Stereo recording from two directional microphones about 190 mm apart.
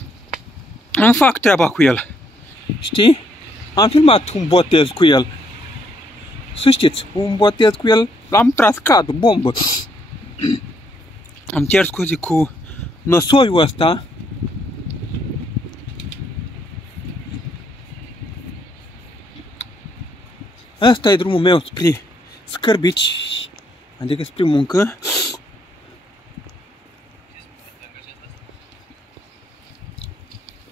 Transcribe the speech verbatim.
Am fac treaba cu el. Știi? Am filmat un botez cu el. Să știți, un botez cu el, l-am tras cadru, bombă. Am cer scuze cu năsoiul ăsta. Asta e drumul meu spre Scârbici, adică spre muncă.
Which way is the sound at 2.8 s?
25° left (ahead or behind).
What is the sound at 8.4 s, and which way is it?
Speech, 10° left (ahead or behind).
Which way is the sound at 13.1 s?
20° left (ahead or behind).